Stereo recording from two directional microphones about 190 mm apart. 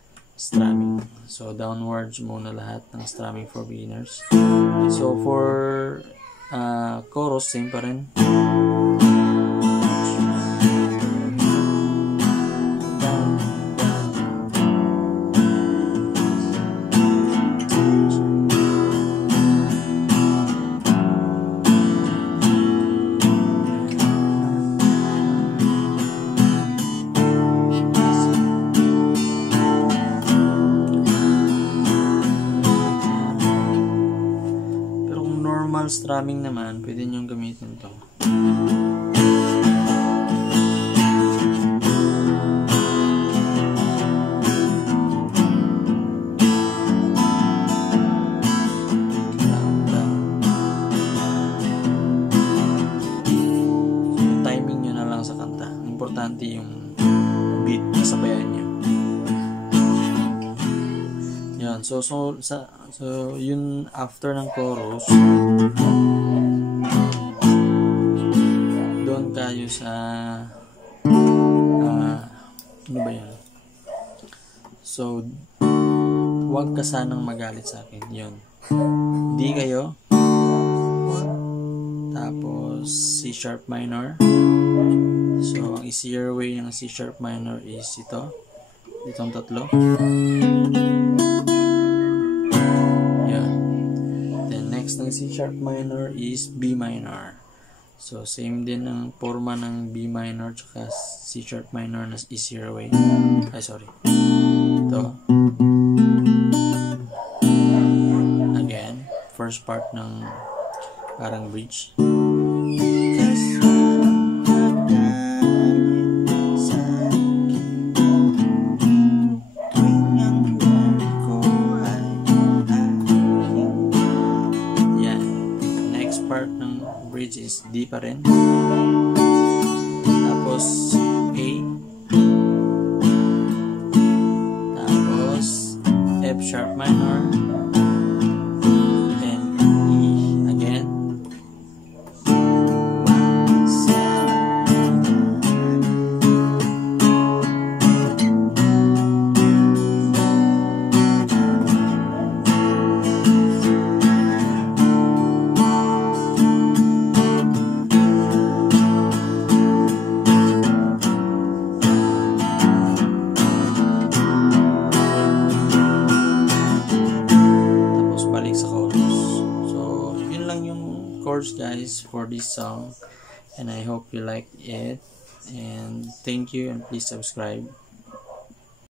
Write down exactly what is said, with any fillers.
strumming. So downwards muna lahat ng strumming for beginners. So for uh, chorus, same pa rin. Strumming naman, pwede nyo gamitin ito. So, timing nyo na lang sa kanta. Importante yung beat na sabayan nyo. Yan. So, so, sa, so yun after ng chorus, doon kayo sa uh, ano ba yan? So huwag ka sanang magalit sa akin. Yun. D kayo, tapos C sharp minor. So ang easier way ng C sharp minor is ito, itong tatlo. Ng C sharp minor is B minor. So same din ang forma ng B minor tsaka C sharp minor na easier way. Ay sorry. Ito. Again, first part ng parang bridge. Is D pa rin. Tapos A. Tapos F sharp minor. And E again. Guys, for this song, and I hope you like it, and thank you, and please subscribe.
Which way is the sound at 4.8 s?
5° left (ahead or behind).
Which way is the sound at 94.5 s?
Centre (ahead or behind).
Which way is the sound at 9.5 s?
15° left (ahead or behind).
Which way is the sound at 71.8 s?
Centre (ahead or behind).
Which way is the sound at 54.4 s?
5° left (ahead or behind).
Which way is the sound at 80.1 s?
25° left (ahead or behind).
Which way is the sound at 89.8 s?
20° left (ahead or behind).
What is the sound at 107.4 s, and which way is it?
Music, 25° left (ahead or behind).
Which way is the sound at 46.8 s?
20° left (ahead or behind).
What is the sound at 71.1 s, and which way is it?
Guitar, 25° left (ahead or behind).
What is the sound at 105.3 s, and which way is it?
Music, 20° left (ahead or behind).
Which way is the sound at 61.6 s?
Centre (ahead or behind).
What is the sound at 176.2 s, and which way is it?
Speech, 5° left (ahead or behind).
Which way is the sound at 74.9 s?
Centre (ahead or behind).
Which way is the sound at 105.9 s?
25° left (ahead or behind).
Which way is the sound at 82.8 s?
Centre (ahead or behind).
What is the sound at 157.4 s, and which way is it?
Music, 25° left (ahead or behind).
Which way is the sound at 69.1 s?
Centre (ahead or behind).